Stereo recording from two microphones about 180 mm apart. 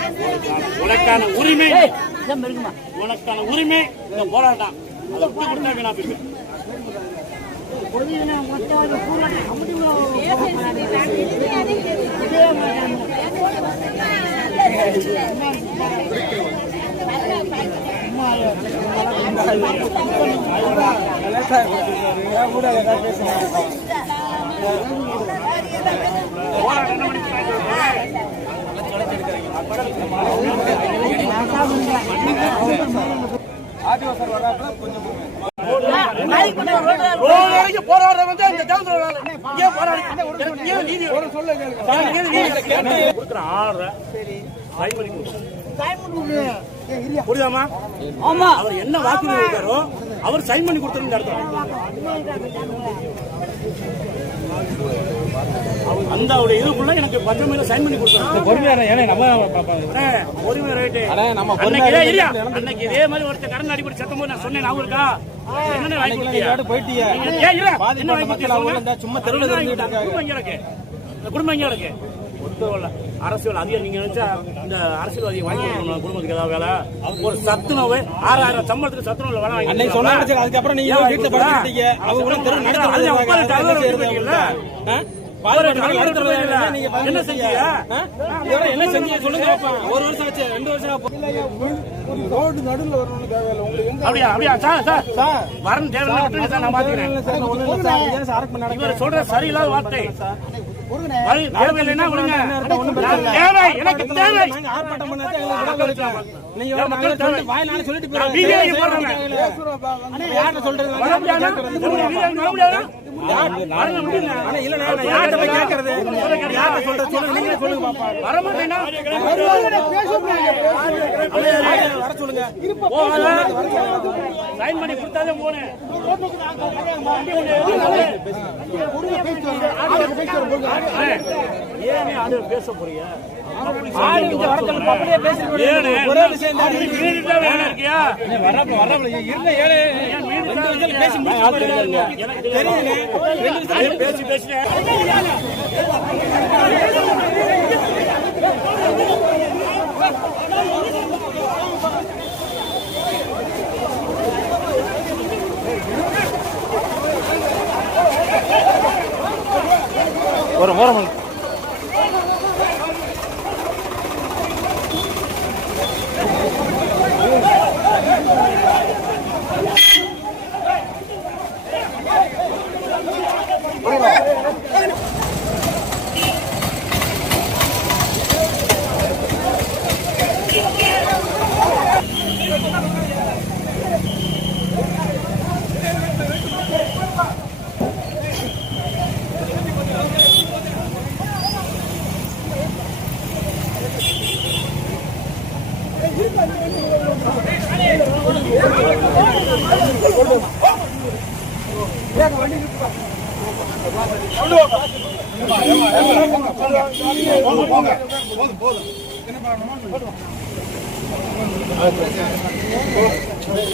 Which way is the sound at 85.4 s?
35° right (ahead or behind).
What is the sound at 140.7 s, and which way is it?
Speech, 35° right (ahead or behind).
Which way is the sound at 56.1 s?
20° right (ahead or behind).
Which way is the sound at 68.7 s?
30° right (ahead or behind).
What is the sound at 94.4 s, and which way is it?
Speech, 10° right (ahead or behind).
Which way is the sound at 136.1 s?
15° right (ahead or behind).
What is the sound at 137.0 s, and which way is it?
Speech, 5° right (ahead or behind).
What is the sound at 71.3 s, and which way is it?
Speech, 10° right (ahead or behind).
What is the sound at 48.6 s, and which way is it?
Speech, 20° right (ahead or behind).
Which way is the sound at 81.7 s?
35° right (ahead or behind).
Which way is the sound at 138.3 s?
60° left (ahead or behind).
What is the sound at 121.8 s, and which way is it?
Speech, 25° right (ahead or behind).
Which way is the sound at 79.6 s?
35° right (ahead or behind).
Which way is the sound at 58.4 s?
50° left (ahead or behind).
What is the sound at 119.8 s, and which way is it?
Speech, 30° left (ahead or behind).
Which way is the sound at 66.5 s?
25° right (ahead or behind).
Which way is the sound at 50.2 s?
20° right (ahead or behind).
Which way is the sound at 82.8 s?
10° right (ahead or behind).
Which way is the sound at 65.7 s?
Centre (ahead or behind).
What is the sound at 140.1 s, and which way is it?
Speech, 15° right (ahead or behind).